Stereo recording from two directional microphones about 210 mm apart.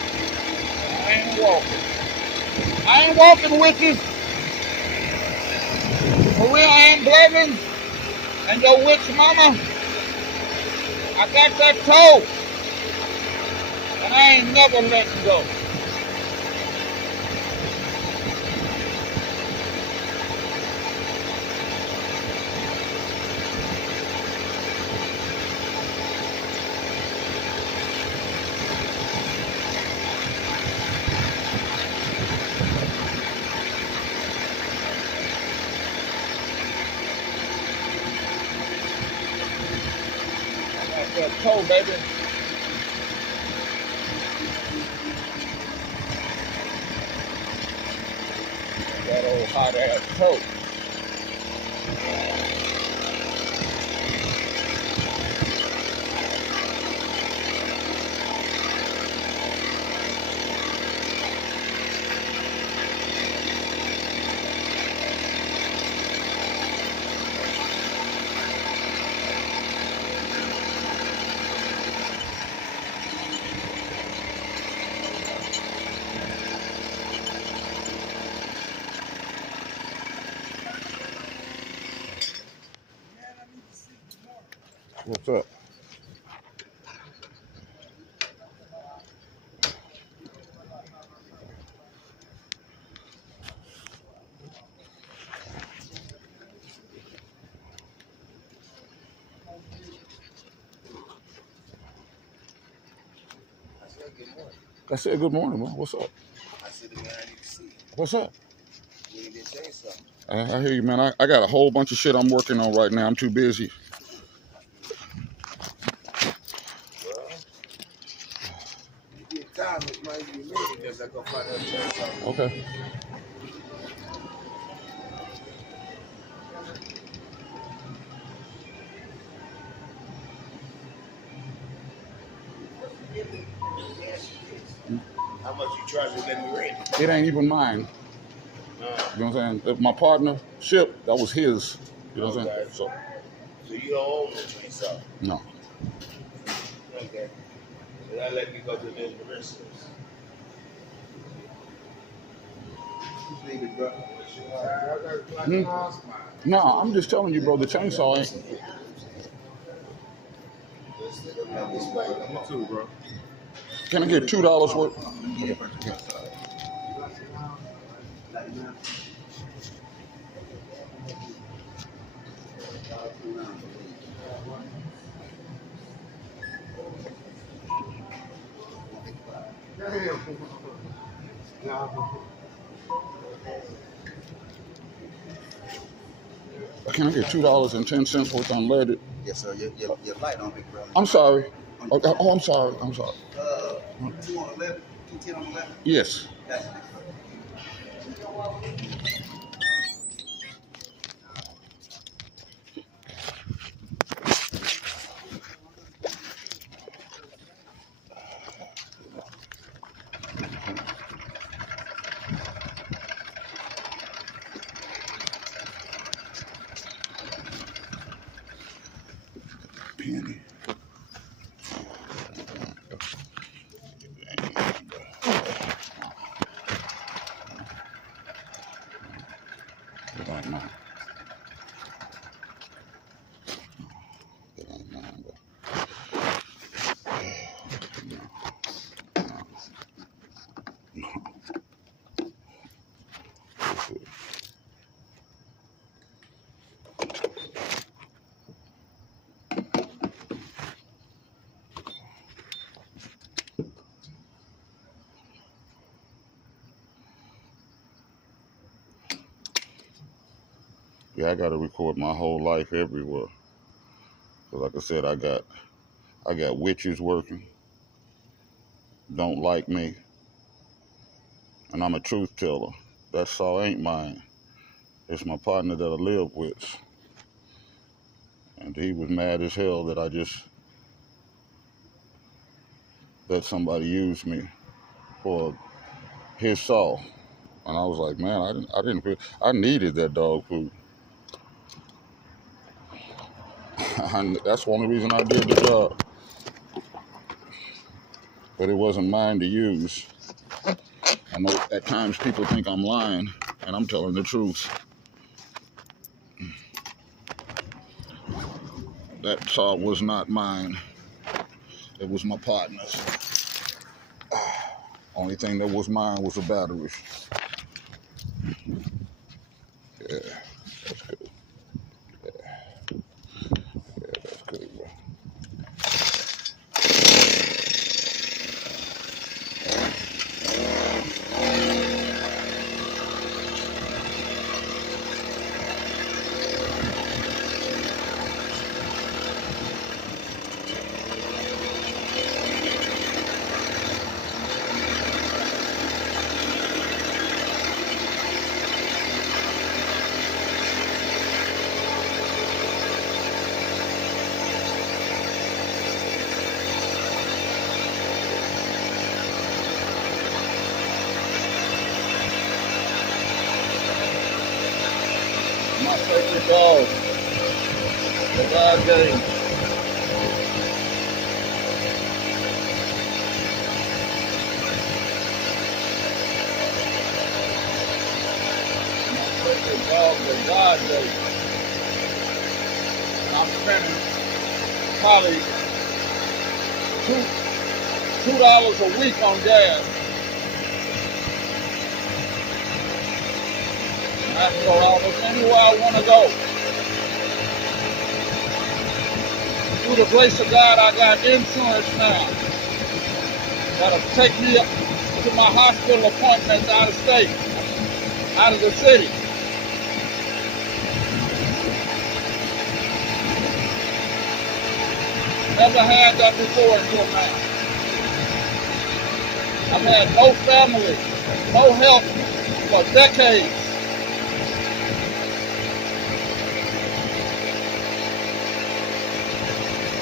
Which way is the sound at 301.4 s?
50° right (ahead or behind).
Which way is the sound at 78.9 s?
40° left (ahead or behind).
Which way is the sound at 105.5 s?
40° right (ahead or behind).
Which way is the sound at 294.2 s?
50° right (ahead or behind).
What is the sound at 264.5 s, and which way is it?
Speech, 25° right (ahead or behind).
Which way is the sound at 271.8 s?
45° right (ahead or behind).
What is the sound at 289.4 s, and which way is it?
Speech, 50° right (ahead or behind).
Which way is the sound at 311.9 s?
40° right (ahead or behind).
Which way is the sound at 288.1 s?
55° right (ahead or behind).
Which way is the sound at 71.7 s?
35° left (ahead or behind).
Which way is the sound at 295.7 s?
25° right (ahead or behind).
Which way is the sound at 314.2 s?
55° right (ahead or behind).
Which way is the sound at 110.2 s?
55° right (ahead or behind).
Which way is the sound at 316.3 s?
50° right (ahead or behind).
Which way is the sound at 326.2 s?
50° left (ahead or behind).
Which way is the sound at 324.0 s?
50° right (ahead or behind).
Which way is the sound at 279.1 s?
25° right (ahead or behind).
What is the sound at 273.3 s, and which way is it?
Speech, 25° right (ahead or behind).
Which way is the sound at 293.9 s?
50° right (ahead or behind).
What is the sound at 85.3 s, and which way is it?
Speech, 40° right (ahead or behind).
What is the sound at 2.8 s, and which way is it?
Speech, 60° right (ahead or behind).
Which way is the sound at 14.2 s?
55° right (ahead or behind).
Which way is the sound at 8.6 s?
55° right (ahead or behind).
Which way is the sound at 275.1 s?
30° right (ahead or behind).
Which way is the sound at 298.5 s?
60° right (ahead or behind).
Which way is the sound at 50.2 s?
50° right (ahead or behind).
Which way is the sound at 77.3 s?
30° left (ahead or behind).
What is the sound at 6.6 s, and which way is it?
Speech, 55° right (ahead or behind).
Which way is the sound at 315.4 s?
35° right (ahead or behind).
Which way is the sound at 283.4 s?
25° right (ahead or behind).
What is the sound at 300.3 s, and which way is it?
Pig, 50° left (ahead or behind).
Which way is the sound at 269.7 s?
45° right (ahead or behind).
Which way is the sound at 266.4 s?
50° right (ahead or behind).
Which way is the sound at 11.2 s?
55° right (ahead or behind).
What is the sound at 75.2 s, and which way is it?
Chainsaw, 35° left (ahead or behind).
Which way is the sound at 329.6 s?
50° left (ahead or behind).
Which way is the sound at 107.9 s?
50° right (ahead or behind).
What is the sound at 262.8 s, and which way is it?
Speech, 35° right (ahead or behind).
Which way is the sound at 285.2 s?
25° right (ahead or behind).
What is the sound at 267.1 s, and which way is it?
Speech, 30° right (ahead or behind).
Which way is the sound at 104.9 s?
50° right (ahead or behind).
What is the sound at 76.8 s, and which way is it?
Chainsaw, 45° left (ahead or behind).